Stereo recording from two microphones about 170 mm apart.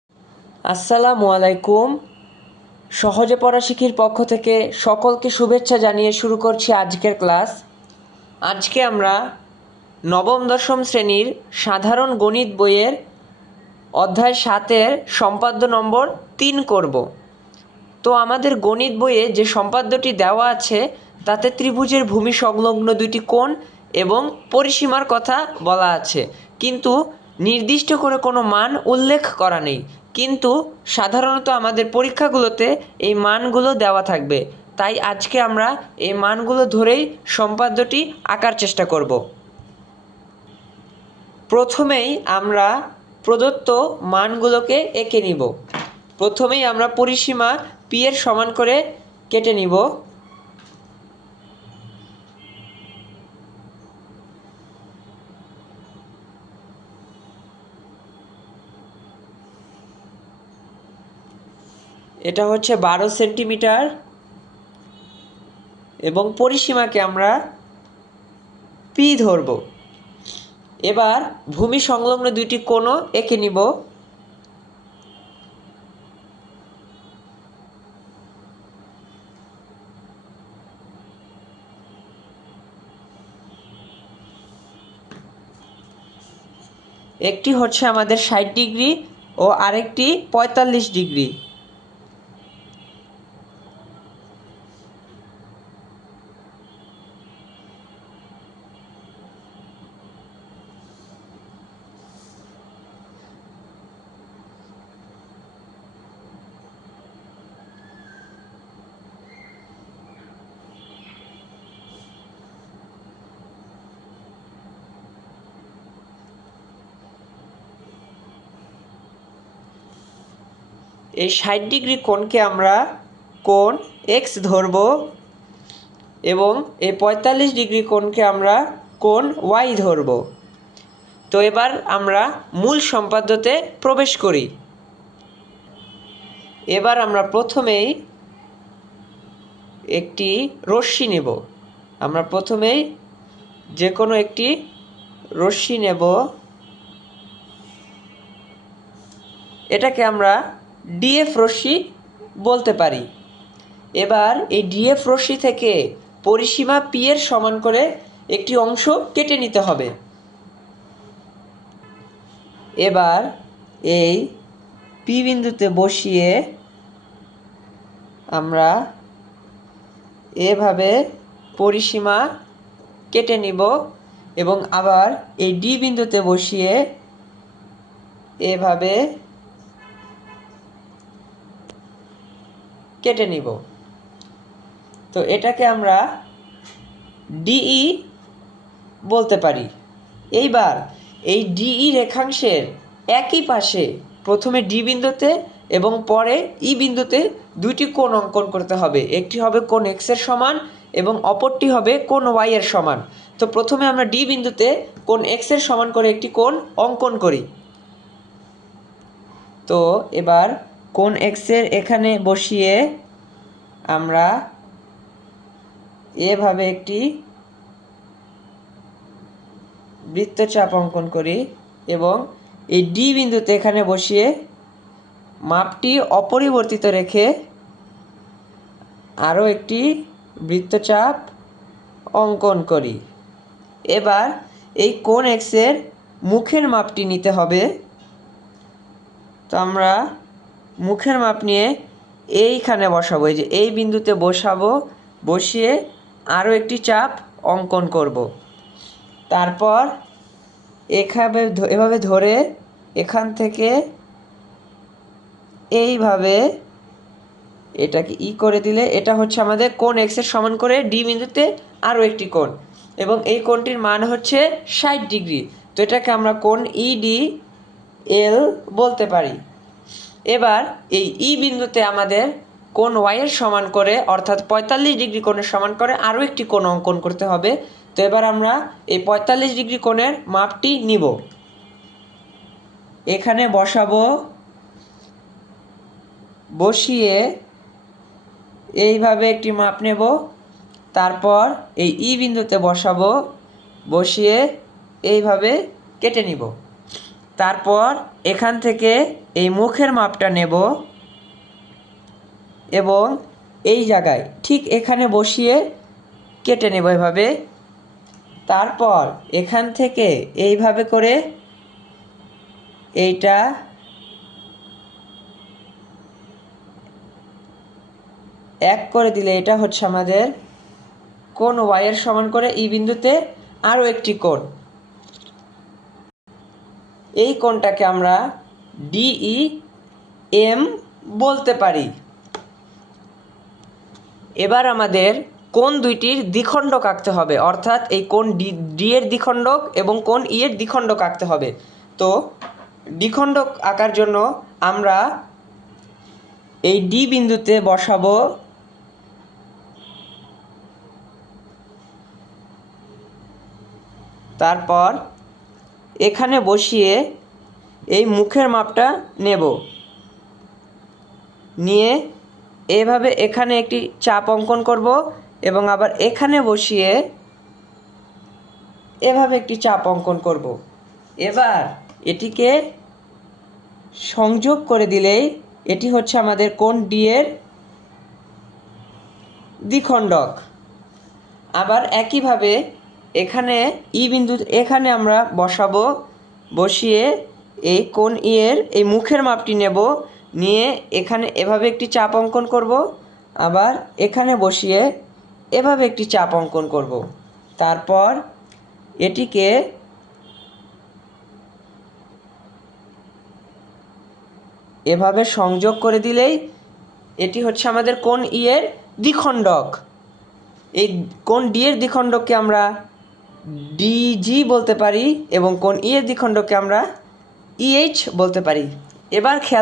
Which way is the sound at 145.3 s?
20° left (ahead or behind).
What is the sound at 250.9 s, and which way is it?
Speech, 30° left (ahead or behind).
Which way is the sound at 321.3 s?
25° left (ahead or behind).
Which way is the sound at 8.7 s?
15° left (ahead or behind).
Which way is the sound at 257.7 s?
25° left (ahead or behind).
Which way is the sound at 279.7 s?
30° left (ahead or behind).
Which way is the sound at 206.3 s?
25° left (ahead or behind).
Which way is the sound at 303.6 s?
30° left (ahead or behind).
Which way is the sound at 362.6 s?
5° left (ahead or behind).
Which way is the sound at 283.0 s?
35° left (ahead or behind).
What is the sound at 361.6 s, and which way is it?
Speech, 15° left (ahead or behind).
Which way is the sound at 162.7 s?
25° left (ahead or behind).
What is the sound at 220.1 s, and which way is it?
Speech, 35° left (ahead or behind).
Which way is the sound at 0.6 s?
40° left (ahead or behind).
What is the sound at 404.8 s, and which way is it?
Speech, 30° left (ahead or behind).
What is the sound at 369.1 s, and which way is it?
A woman's voice, 30° left (ahead or behind).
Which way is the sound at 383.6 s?
25° left (ahead or behind).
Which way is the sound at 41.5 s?
20° left (ahead or behind).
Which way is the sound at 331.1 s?
25° left (ahead or behind).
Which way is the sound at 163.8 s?
35° left (ahead or behind).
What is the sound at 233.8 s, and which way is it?
Speech, 20° left (ahead or behind).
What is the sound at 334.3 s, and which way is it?
Speech, 15° left (ahead or behind).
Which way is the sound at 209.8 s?
25° left (ahead or behind).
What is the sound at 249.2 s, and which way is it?
Speech, 35° left (ahead or behind).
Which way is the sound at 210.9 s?
45° left (ahead or behind).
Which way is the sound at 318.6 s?
35° left (ahead or behind).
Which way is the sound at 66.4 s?
25° left (ahead or behind).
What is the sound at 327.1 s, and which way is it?
A man's voice, 30° left (ahead or behind).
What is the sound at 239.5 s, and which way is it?
Speech, 10° left (ahead or behind).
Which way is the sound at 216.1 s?
30° left (ahead or behind).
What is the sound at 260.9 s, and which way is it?
Speech, 20° left (ahead or behind).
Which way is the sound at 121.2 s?
15° left (ahead or behind).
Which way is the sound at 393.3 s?
30° left (ahead or behind).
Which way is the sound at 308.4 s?
30° left (ahead or behind).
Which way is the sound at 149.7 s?
10° left (ahead or behind).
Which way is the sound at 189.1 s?
45° left (ahead or behind).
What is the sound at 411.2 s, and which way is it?
Speech, 20° left (ahead or behind).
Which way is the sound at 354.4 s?
20° left (ahead or behind).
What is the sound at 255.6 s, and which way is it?
Speech, 20° left (ahead or behind).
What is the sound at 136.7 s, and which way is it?
Speech, 15° left (ahead or behind).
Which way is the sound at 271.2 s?
30° left (ahead or behind).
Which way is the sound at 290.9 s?
25° left (ahead or behind).